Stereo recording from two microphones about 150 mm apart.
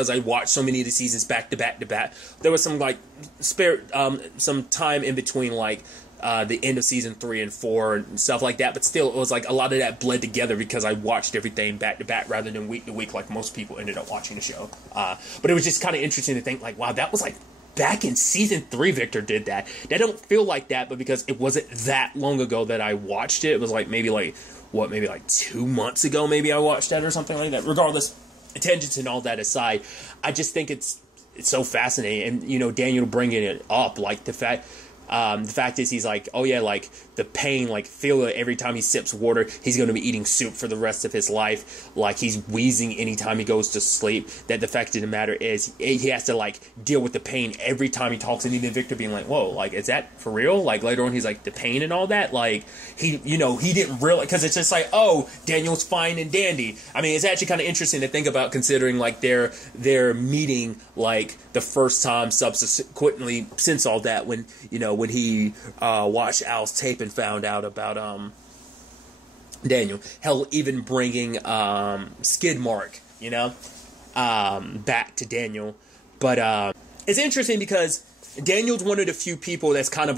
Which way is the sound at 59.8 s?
10° right (ahead or behind).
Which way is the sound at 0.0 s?
5° right (ahead or behind).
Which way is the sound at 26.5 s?
20° left (ahead or behind).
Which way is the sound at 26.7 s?
30° left (ahead or behind).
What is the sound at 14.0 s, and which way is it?
Speech, 20° left (ahead or behind).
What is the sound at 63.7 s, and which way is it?
A man's voice, 20° right (ahead or behind).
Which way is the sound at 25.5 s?
Centre (ahead or behind).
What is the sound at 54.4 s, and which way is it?
Speech, centre (ahead or behind).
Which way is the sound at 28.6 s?
Centre (ahead or behind).